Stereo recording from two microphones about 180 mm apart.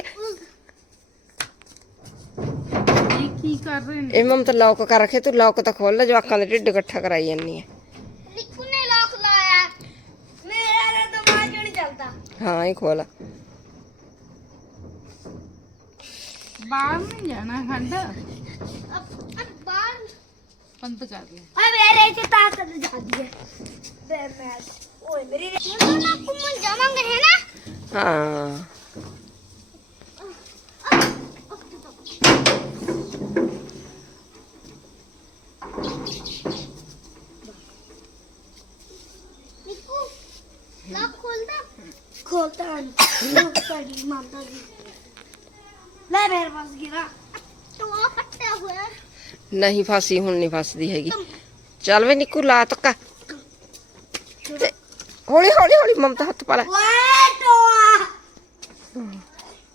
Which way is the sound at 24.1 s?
55° right (ahead or behind).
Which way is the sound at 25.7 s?
Centre (ahead or behind).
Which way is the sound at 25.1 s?
35° right (ahead or behind).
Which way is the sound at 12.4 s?
15° left (ahead or behind).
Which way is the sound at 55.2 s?
15° right (ahead or behind).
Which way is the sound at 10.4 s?
65° left (ahead or behind).